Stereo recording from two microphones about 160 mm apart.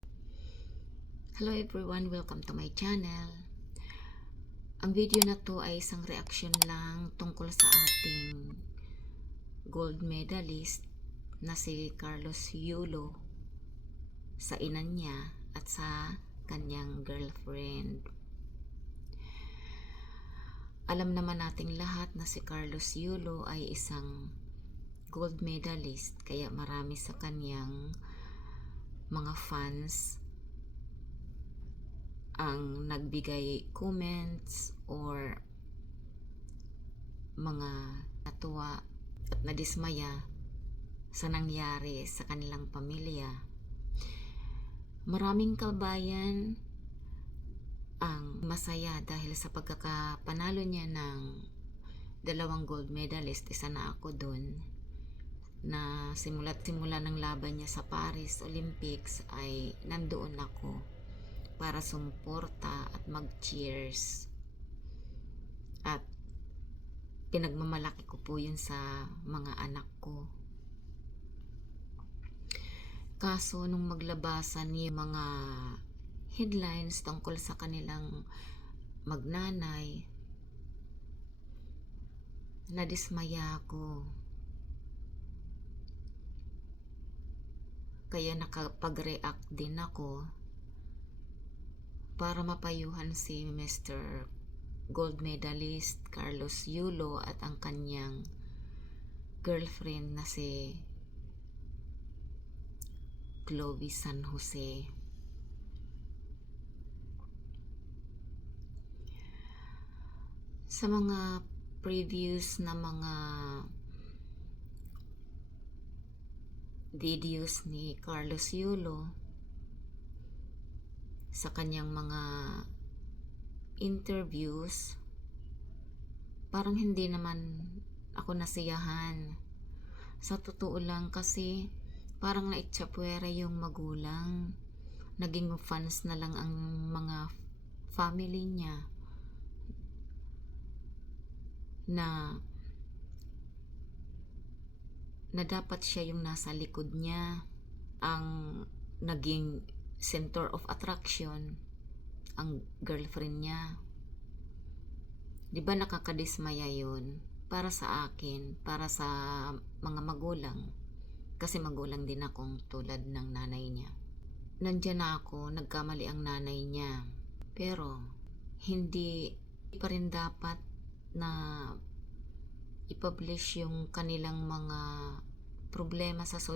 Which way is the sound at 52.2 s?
20° right (ahead or behind).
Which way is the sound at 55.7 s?
15° right (ahead or behind).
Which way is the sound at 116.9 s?
15° right (ahead or behind).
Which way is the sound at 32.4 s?
15° right (ahead or behind).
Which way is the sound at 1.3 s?
15° right (ahead or behind).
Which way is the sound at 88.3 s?
15° right (ahead or behind).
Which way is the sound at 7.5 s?
Centre (ahead or behind).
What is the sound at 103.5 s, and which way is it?
Speech, 15° right (ahead or behind).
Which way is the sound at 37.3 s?
15° right (ahead or behind).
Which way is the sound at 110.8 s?
15° right (ahead or behind).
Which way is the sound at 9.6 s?
15° right (ahead or behind).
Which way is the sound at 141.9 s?
15° right (ahead or behind).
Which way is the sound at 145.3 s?
15° right (ahead or behind).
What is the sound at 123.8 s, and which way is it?
Speech, 15° right (ahead or behind).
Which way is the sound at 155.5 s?
15° right (ahead or behind).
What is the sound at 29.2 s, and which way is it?
A woman's voice, 15° right (ahead or behind).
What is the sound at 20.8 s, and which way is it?
Speech, 15° right (ahead or behind).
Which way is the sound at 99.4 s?
15° right (ahead or behind).